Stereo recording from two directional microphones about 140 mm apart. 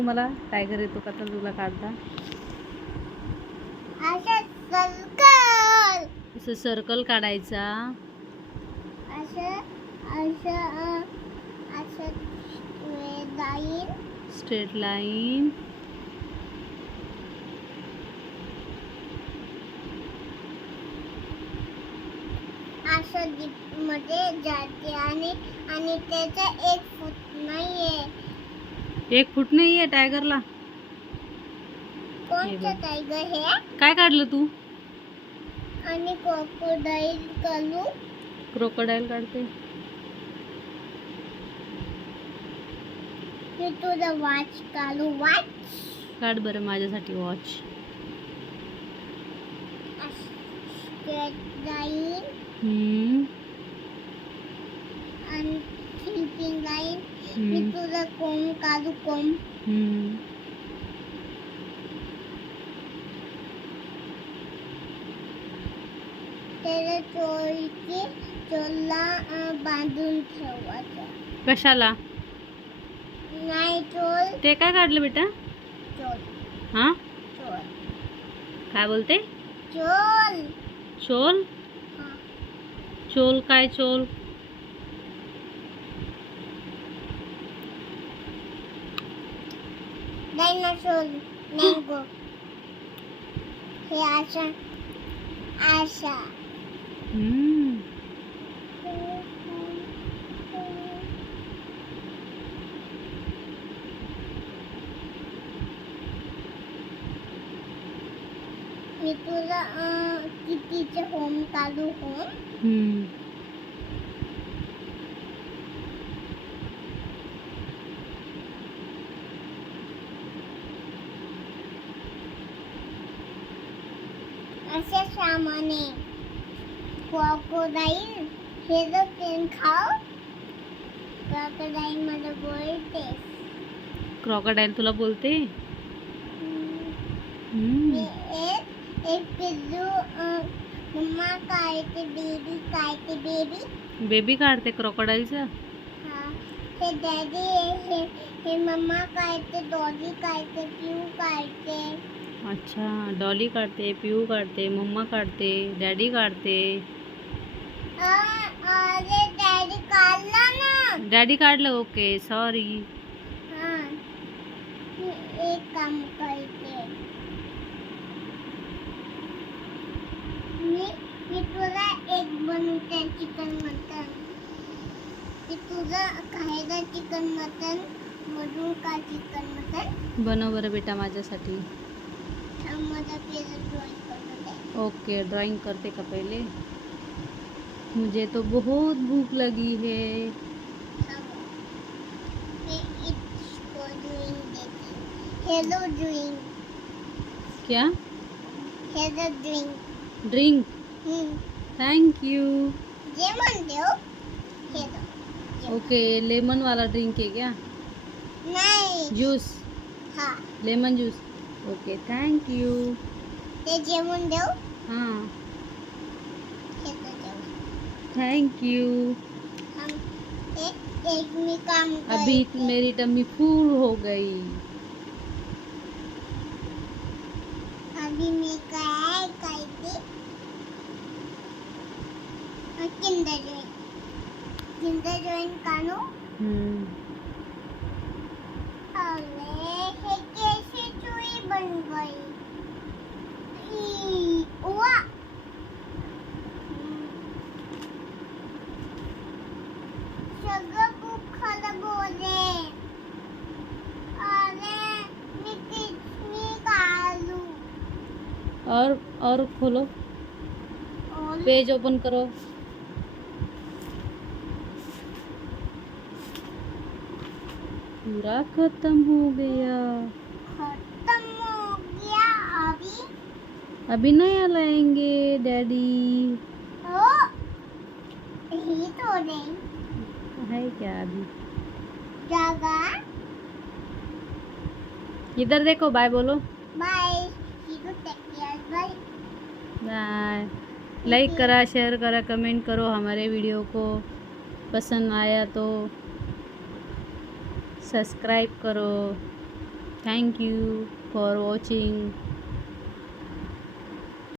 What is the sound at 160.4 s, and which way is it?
A child's voice, 30° right (ahead or behind).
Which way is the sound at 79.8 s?
20° right (ahead or behind).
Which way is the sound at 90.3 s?
25° right (ahead or behind).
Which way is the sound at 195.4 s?
15° right (ahead or behind).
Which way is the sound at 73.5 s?
25° right (ahead or behind).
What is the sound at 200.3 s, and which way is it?
Speech, 30° right (ahead or behind).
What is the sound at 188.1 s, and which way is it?
Speech, 15° right (ahead or behind).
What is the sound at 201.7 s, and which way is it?
Speech, 25° right (ahead or behind).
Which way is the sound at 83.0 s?
35° right (ahead or behind).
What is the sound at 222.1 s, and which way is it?
Child singing, 35° right (ahead or behind).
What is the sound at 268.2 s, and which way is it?
Speech, 35° right (ahead or behind).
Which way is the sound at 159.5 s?
30° right (ahead or behind).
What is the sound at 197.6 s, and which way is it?
Speech, 30° right (ahead or behind).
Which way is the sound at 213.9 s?
15° right (ahead or behind).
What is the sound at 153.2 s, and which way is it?
Speech, 40° right (ahead or behind).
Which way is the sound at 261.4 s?
40° right (ahead or behind).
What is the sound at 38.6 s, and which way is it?
Child singing, 30° right (ahead or behind).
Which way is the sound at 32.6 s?
5° left (ahead or behind).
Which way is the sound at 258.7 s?
40° right (ahead or behind).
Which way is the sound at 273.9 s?
25° right (ahead or behind).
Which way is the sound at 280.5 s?
15° right (ahead or behind).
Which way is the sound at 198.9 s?
20° right (ahead or behind).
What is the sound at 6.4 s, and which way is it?
Speech, centre (ahead or behind).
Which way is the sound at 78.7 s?
35° right (ahead or behind).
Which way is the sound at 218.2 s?
20° right (ahead or behind).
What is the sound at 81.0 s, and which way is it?
Speech, 35° right (ahead or behind).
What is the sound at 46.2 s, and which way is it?
Child singing, 30° right (ahead or behind).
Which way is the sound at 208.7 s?
20° right (ahead or behind).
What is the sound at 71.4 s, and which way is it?
A child's voice, 20° right (ahead or behind).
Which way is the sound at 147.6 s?
10° right (ahead or behind).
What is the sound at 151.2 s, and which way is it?
Child singing, 40° left (ahead or behind).